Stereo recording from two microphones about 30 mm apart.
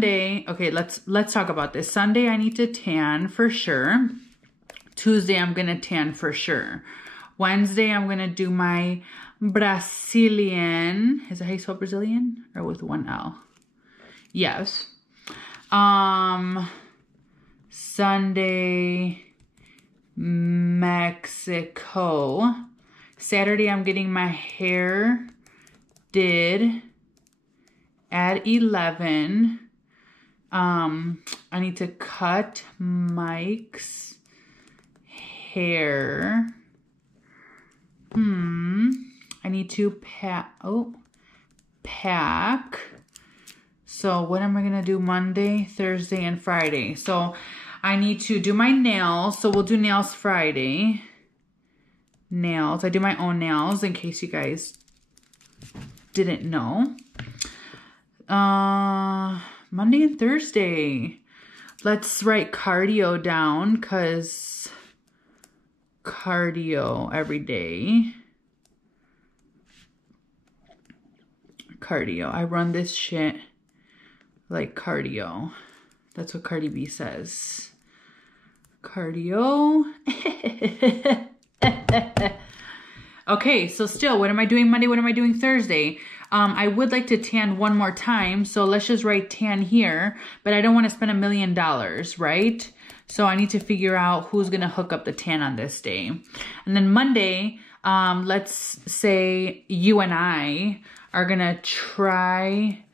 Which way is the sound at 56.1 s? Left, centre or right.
Left.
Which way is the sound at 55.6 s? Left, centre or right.
Left.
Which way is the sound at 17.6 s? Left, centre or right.
Left.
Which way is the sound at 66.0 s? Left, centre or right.
Left.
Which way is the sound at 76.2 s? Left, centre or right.
Left.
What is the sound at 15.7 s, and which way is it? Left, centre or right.
Speech, left.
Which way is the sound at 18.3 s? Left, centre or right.
Left.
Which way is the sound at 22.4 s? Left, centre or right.
Left.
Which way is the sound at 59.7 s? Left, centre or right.
Left.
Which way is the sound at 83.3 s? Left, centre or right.
Left.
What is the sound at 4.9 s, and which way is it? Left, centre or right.
Speech, left.